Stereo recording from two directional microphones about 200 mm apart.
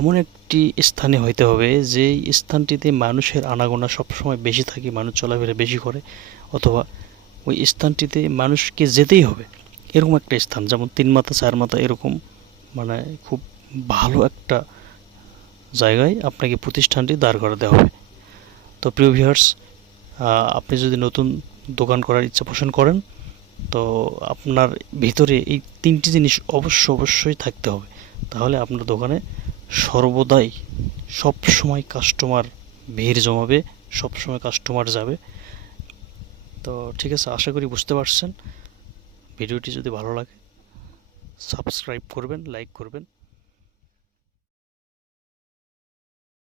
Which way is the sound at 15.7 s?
45° right (ahead or behind).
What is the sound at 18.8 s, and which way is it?
Speech, 45° right (ahead or behind).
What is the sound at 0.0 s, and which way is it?
Speech, 45° right (ahead or behind).